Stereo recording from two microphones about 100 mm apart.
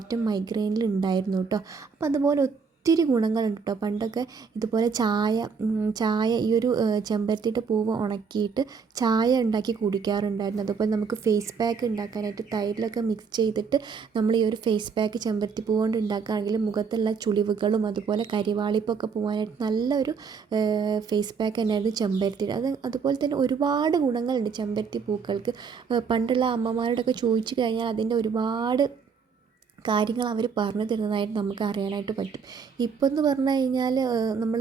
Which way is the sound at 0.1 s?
40° right (ahead or behind).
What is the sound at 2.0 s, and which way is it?
A woman's voice, 25° right (ahead or behind).